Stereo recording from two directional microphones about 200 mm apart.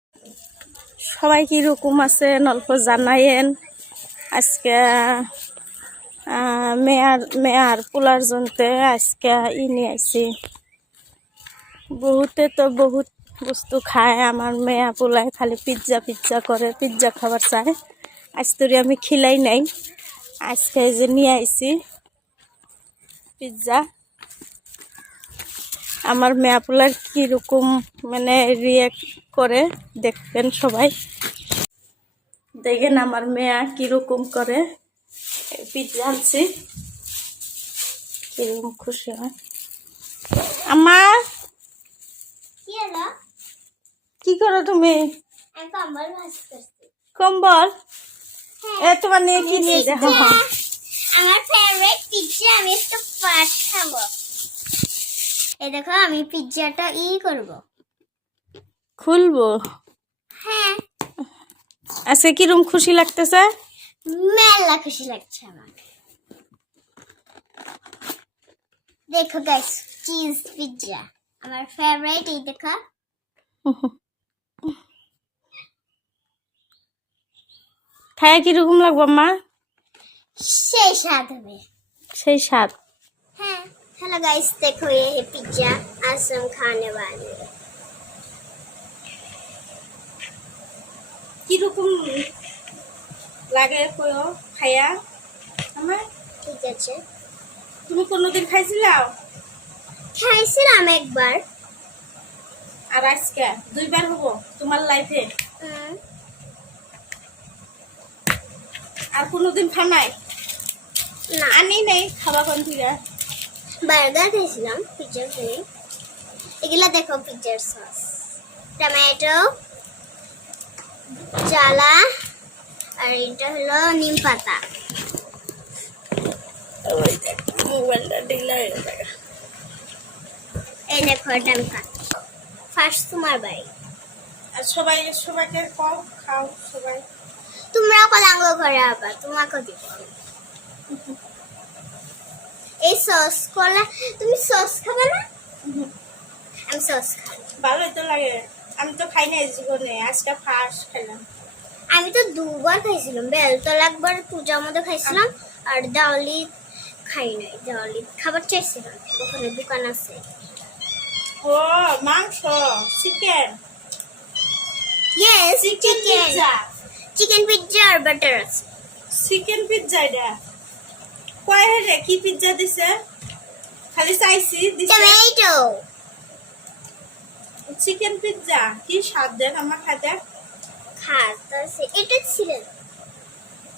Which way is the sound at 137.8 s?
15° right (ahead or behind).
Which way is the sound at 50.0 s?
25° right (ahead or behind).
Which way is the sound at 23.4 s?
5° right (ahead or behind).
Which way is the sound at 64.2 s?
20° right (ahead or behind).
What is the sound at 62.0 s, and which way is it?
Speech, centre (ahead or behind).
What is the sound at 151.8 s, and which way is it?
A woman's voice, 10° right (ahead or behind).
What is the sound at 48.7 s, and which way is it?
A child's voice, 10° right (ahead or behind).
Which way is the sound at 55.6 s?
10° right (ahead or behind).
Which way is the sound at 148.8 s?
35° right (ahead or behind).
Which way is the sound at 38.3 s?
15° right (ahead or behind).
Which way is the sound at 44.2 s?
Centre (ahead or behind).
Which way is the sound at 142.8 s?
15° right (ahead or behind).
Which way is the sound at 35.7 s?
10° right (ahead or behind).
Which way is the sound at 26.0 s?
10° right (ahead or behind).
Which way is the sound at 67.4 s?
15° left (ahead or behind).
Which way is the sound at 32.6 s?
10° right (ahead or behind).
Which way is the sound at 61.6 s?
15° left (ahead or behind).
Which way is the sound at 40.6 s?
5° right (ahead or behind).